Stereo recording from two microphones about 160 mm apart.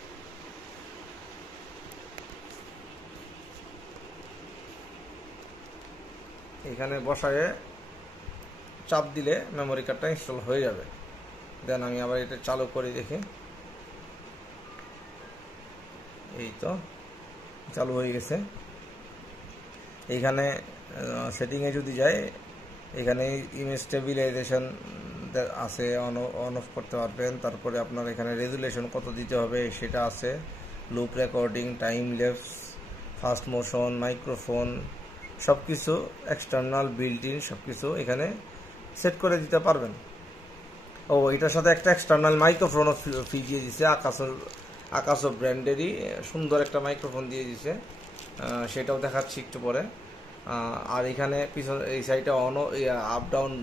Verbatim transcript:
এখানে বসায়ে চাপ দিলে মেমোরি কার্ডটা ইনস্টল হয়ে যাবে। দেন আমি আবার এটা চালু করে দেখি। এই তো চালু হয়ে গেছে। এইখানে সেটিংয়ে যদি যাই, এখানে ইমেজ স্টেবিলাইজেশন আছে, অন অন অফ করতে পারবেন। তারপরে আপনার এখানে রেজুলেশন কত দিতে হবে সেটা আছে, loop recording, time lapse, fast motion, microphone, সব কিছু এক্সটার্নাল বিল্ট ইন সব কিছু এখানে সেট করে দিতে পারবেন। ও এটার সাথে একটা এক্সটার্নাল মাইক্রোফোনও ফ্রি দিয়ে দিছে, আকাশো আকাশো ব্র্যান্ডেরই সুন্দর একটা মাইক্রোফোন দিয়ে দিছে, সেটাও দেখাচ্ছি একটু পরে। আর এখানে পিছনে এই সাইডে অন আপ ডাউন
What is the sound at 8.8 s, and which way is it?
Speech, 10° left (ahead or behind).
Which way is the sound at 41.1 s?
20° left (ahead or behind).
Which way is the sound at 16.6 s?
10° left (ahead or behind).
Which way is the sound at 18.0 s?
15° left (ahead or behind).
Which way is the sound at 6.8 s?
15° left (ahead or behind).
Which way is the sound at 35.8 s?
15° left (ahead or behind).